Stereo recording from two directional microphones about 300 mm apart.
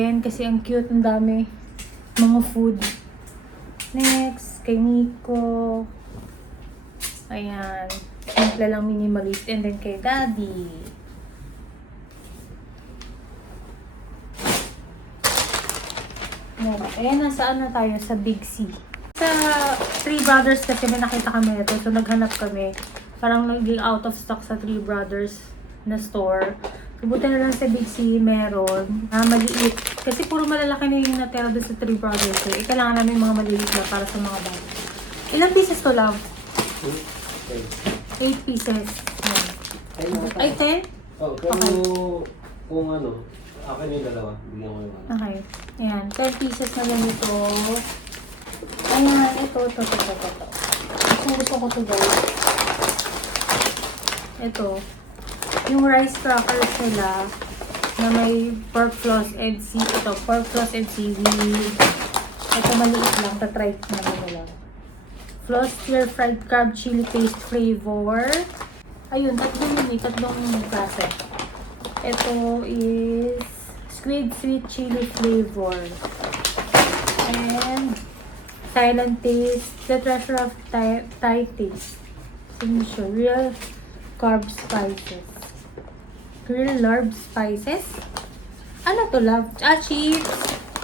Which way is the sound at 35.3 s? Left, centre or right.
Centre.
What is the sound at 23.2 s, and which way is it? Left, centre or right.
Speech, centre.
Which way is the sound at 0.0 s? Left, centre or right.
Centre.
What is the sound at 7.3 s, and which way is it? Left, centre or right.
Speech, centre.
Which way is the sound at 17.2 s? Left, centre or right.
Centre.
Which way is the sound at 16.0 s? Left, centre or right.
Centre.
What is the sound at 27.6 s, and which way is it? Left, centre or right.
Speech, centre.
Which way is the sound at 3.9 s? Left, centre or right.
Centre.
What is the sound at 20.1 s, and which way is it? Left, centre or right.
Speech, centre.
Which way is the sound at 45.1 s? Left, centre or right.
Centre.